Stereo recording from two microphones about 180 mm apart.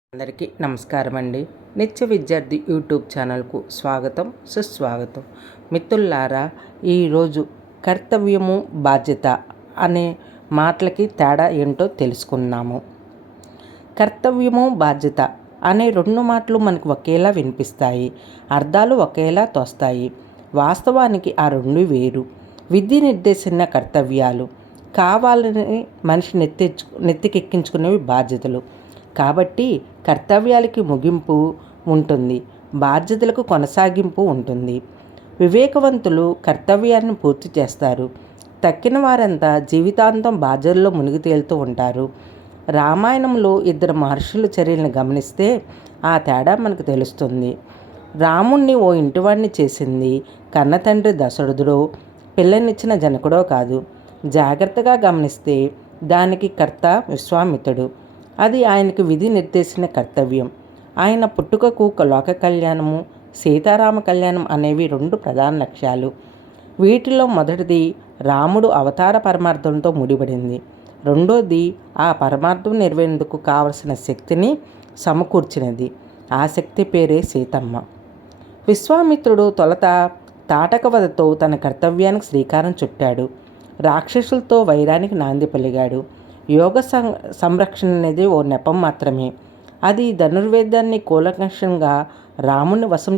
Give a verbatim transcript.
అందరికీ నమస్కారం అండి. నిత్య విద్యార్థి యూట్యూబ్ ఛానల్కు స్వాగతం సుస్వాగతం. మిత్రులారా, ఈరోజు కర్తవ్యము బాధ్యత అనే మాటలకి తేడా ఏంటో తెలుసుకున్నాము. కర్తవ్యము బాధ్యత అనే రెండు మాటలు మనకు ఒకేలా వినిపిస్తాయి, అర్థాలు ఒకేలా తోస్తాయి. వాస్తవానికి ఆ రెండు వేరు. విధి నిర్దేశించిన కర్తవ్యాలు, కావాలని మనిషి నెత్తెచ్చు నెత్తికెక్కించుకునేవి బాధ్యతలు. కాబట్టి కర్తవ్యాలకి ముగింపు ఉంటుంది, బాధ్యతలకు కొనసాగింపు ఉంటుంది. వివేకవంతులు కర్తవ్యాన్ని పూర్తి చేస్తారు. తక్కిన వారంతా జీవితాంతం బాధ్యతల్లో మునిగి తేలుతూ ఉంటారు. రామాయణంలో ఇద్దరు మహర్షుల చర్యలను గమనిస్తే ఆ తేడా మనకు తెలుస్తుంది. రాముణ్ణి ఓ ఇంటివాడిని చేసింది కన్న తండ్రి దశరథుడో, పిల్లనిచ్చిన జనకుడో కాదు. జాగ్రత్తగా గమనిస్తే దానికి కర్త విశ్వామిత్రుడు. అది ఆయనకు విధి నిర్దేశించిన కర్తవ్యం. ఆయన పుట్టుకకు లోక కళ్యాణము, సీతారామ కళ్యాణం అనేవి రెండు ప్రధాన లక్ష్యాలు. వీటిలో మొదటిది రాముడు అవతార పరమార్థంతో ముడిపడింది. రెండోది ఆ పరమార్థం నెరవేరేందుకు కావలసిన శక్తిని సమకూర్చినది. ఆ శక్తి పేరే సీతమ్మ. విశ్వామిత్రుడు తొలత తాటకవధతో తన కర్తవ్యానికి శ్రీకారం చుట్టాడు. రాక్షసులతో వైరానికి నాంది పలిగాడు. యోగ సం సంరక్షణ అనేది ఓ నెపం మాత్రమే. అది ధనుర్వేదాన్ని కూలంకషంగా రాముని వశం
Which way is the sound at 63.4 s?
25° right (ahead or behind).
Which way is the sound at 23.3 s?
25° right (ahead or behind).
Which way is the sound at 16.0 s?
10° right (ahead or behind).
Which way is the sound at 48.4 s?
10° right (ahead or behind).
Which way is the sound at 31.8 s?
15° right (ahead or behind).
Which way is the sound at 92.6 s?
10° right (ahead or behind).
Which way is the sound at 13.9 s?
25° right (ahead or behind).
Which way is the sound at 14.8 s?
25° right (ahead or behind).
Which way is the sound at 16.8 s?
25° right (ahead or behind).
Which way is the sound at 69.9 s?
20° right (ahead or behind).